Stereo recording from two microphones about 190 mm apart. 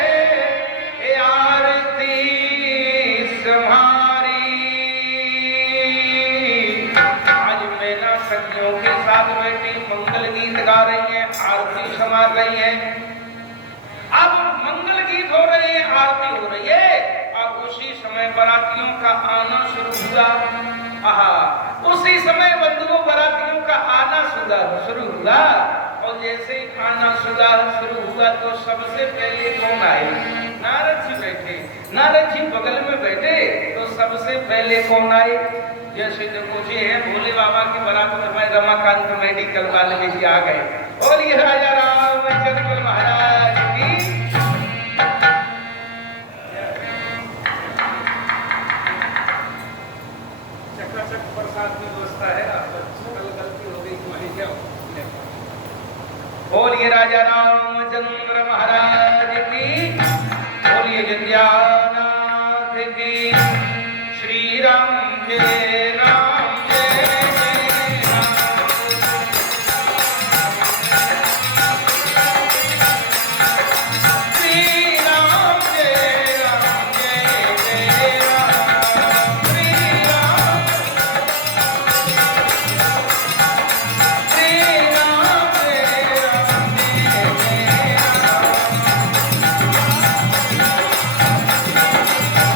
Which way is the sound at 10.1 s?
70° left (ahead or behind).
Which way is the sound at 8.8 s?
70° left (ahead or behind).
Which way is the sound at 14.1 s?
70° left (ahead or behind).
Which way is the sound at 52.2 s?
70° left (ahead or behind).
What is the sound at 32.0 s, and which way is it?
A man's voice, 70° left (ahead or behind).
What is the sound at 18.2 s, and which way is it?
A man's voice, 70° left (ahead or behind).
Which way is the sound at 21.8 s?
70° left (ahead or behind).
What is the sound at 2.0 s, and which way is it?
Chant, 70° left (ahead or behind).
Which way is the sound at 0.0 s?
70° left (ahead or behind).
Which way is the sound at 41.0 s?
70° left (ahead or behind).